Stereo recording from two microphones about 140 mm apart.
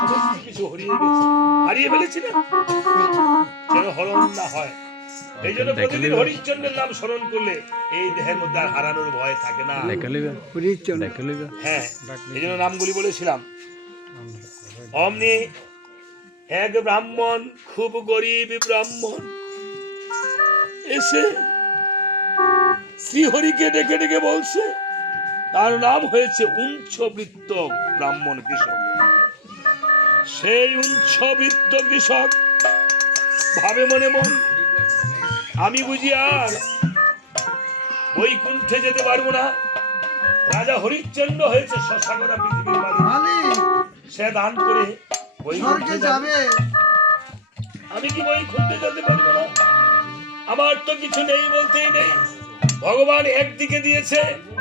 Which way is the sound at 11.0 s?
20° right (ahead or behind).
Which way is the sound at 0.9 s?
40° left (ahead or behind).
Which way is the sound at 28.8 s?
40° left (ahead or behind).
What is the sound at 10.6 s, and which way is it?
Speech, 40° right (ahead or behind).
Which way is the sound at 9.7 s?
20° right (ahead or behind).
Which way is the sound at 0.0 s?
35° left (ahead or behind).